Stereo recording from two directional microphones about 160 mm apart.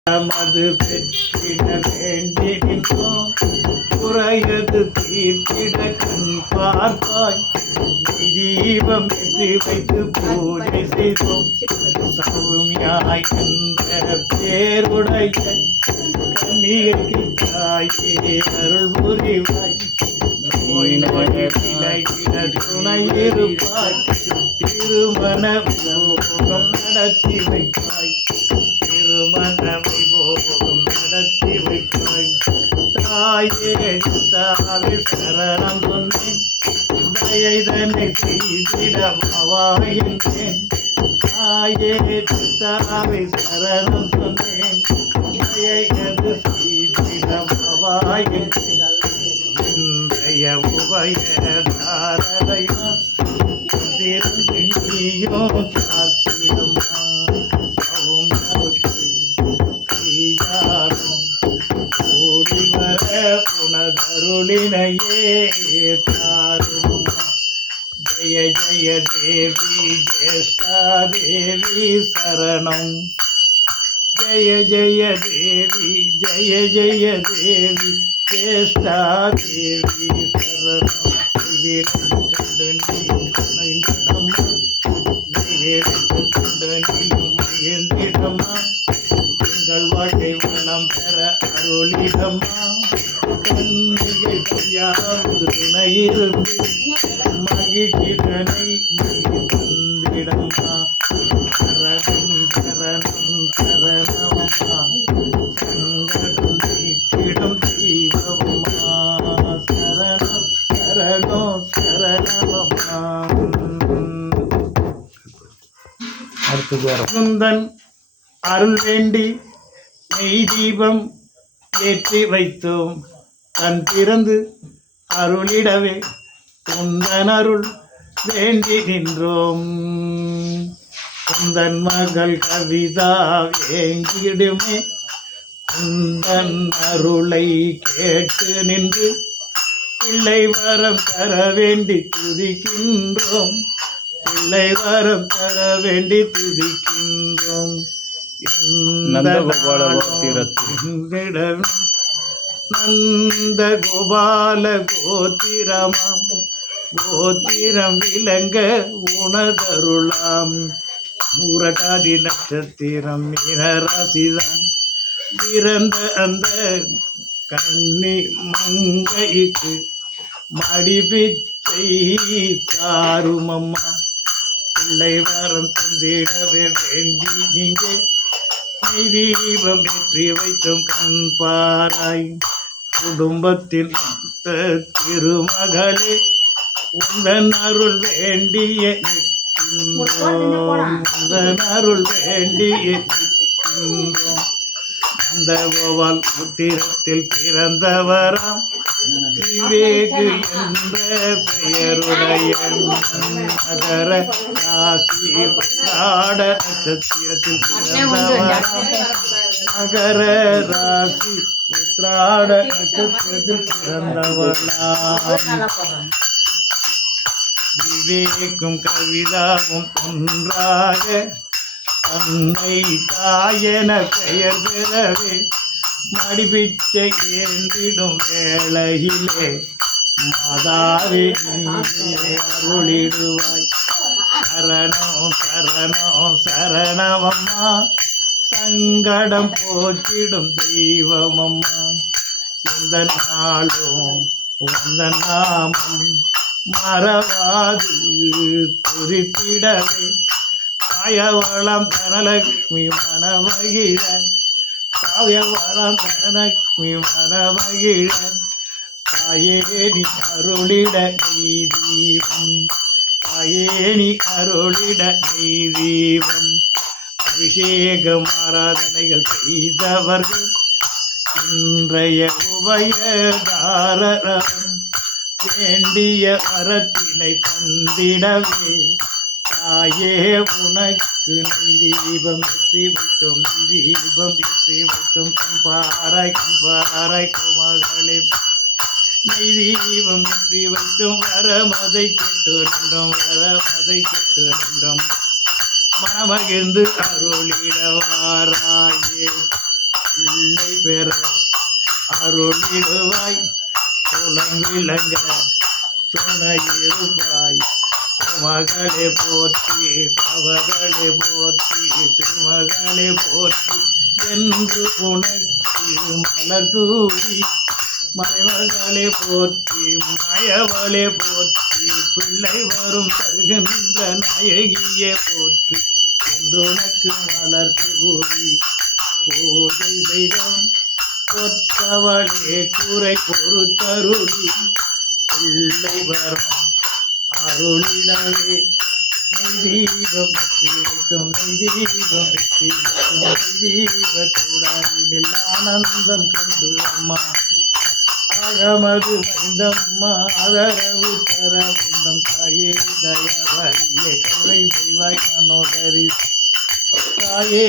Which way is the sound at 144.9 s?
15° right (ahead or behind).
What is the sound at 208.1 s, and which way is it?
Mantra, 15° right (ahead or behind).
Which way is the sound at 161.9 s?
15° right (ahead or behind).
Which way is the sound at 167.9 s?
15° right (ahead or behind).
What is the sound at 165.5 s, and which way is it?
Music, 15° right (ahead or behind).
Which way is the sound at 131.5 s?
20° right (ahead or behind).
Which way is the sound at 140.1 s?
15° right (ahead or behind).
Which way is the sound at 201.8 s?
15° right (ahead or behind).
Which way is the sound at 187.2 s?
10° right (ahead or behind).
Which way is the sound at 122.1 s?
20° right (ahead or behind).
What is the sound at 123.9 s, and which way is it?
Mantra, 25° right (ahead or behind).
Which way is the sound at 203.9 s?
15° right (ahead or behind).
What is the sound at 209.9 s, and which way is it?
Mantra, 20° right (ahead or behind).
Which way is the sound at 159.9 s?
Centre (ahead or behind).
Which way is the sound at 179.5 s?
10° right (ahead or behind).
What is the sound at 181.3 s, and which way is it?
Music, 15° right (ahead or behind).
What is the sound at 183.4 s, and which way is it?
Music, 10° right (ahead or behind).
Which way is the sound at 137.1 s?
20° right (ahead or behind).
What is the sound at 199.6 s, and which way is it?
Mantra, 15° right (ahead or behind).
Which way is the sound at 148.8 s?
10° right (ahead or behind).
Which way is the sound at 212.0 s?
20° right (ahead or behind).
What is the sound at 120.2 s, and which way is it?
Mantra, 20° right (ahead or behind).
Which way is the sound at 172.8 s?
10° right (ahead or behind).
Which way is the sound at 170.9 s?
20° right (ahead or behind).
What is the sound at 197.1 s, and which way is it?
Mantra, 15° right (ahead or behind).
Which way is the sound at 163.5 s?
10° right (ahead or behind).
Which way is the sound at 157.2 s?
10° right (ahead or behind).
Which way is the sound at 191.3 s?
15° right (ahead or behind).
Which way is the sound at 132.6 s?
20° right (ahead or behind).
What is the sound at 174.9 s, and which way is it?
Music, 15° right (ahead or behind).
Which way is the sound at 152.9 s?
15° right (ahead or behind).